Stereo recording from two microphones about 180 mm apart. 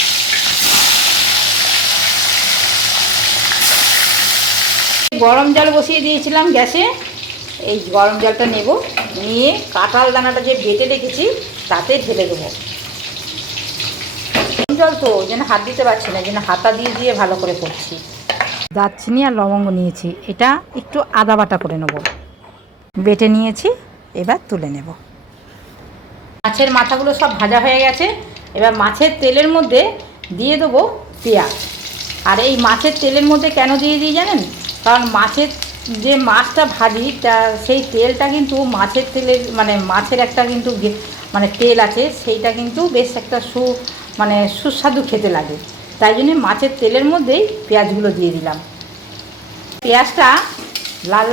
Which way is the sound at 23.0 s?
15° right (ahead or behind).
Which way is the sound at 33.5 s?
10° right (ahead or behind).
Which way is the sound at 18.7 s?
15° right (ahead or behind).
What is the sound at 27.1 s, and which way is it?
Speech, 15° right (ahead or behind).